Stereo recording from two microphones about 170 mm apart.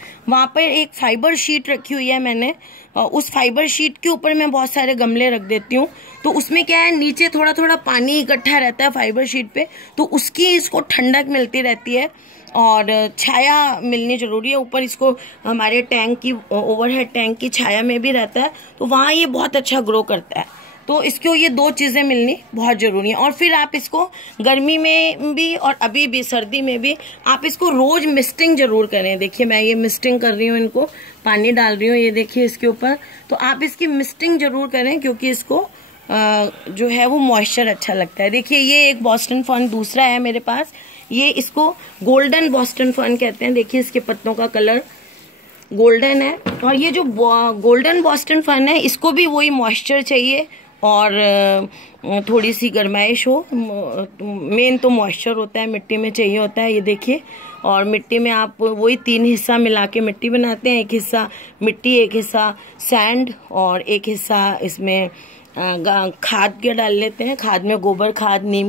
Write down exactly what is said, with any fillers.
वहां पर एक फाइबर शीट रखी हुई है मैंने, उस फाइबर शीट के ऊपर मैं बहुत सारे गमले रख देती हूँ। तो उसमें क्या है, नीचे थोड़ा थोड़ा पानी इकट्ठा रहता है फाइबर शीट पे, तो उसकी इसको ठंडक मिलती रहती है और छाया मिलनी जरूरी है। ऊपर इसको हमारे टैंक की, ओवरहेड टैंक की छाया में भी रहता है, तो वहाँ ये बहुत अच्छा ग्रो करता है। तो इसको ये दो चीज़ें मिलनी बहुत ज़रूरी है। और फिर आप इसको गर्मी में भी और अभी भी सर्दी में भी आप इसको रोज़ मिस्टिंग जरूर करें। देखिए मैं ये मिस्टिंग कर रही हूँ, इनको पानी डाल रही हूँ, ये देखिए इसके ऊपर। तो आप इसकी मिस्टिंग जरूर करें क्योंकि इसको आ, जो है वो मॉइस्चर अच्छा लगता है। देखिए ये एक बॉस्टन फर्न दूसरा है मेरे पास, ये इसको गोल्डन बॉस्टन फर्न कहते हैं। देखिए इसके पत्तों का कलर गोल्डन है। और ये जो गोल्डन बॉस्टन फर्न है, इसको भी वही मॉइस्चर चाहिए और थोड़ी सी गर्माइश हो। मेन तो मॉइस्चर होता है, मिट्टी में चाहिए होता है। ये देखिए, और मिट्टी में आप वही तीन हिस्सा मिला के मिट्टी बनाते हैं, एक हिस्सा मिट्टी, एक हिस्सा सैंड और एक हिस्सा इसमें खाद के डाल लेते हैं। खाद में गोबर खाद, नीम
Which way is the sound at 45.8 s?
60° left (ahead or behind).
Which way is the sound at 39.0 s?
45° left (ahead or behind).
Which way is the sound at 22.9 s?
60° left (ahead or behind).